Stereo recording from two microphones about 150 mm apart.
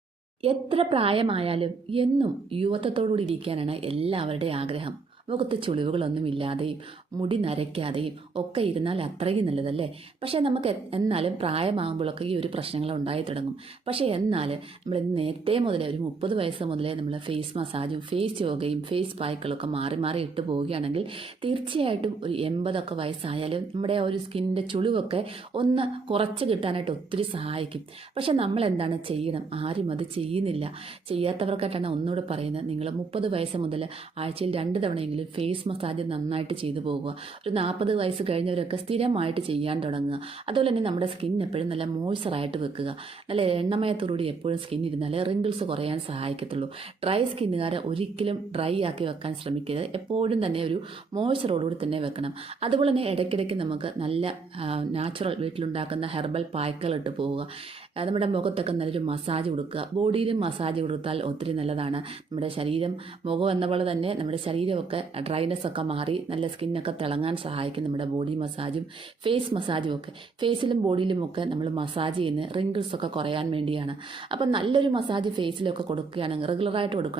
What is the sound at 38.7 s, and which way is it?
Speech, 40° right (ahead or behind).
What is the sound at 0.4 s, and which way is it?
A woman's voice, 40° right (ahead or behind).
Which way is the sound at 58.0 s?
40° right (ahead or behind).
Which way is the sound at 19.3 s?
40° right (ahead or behind).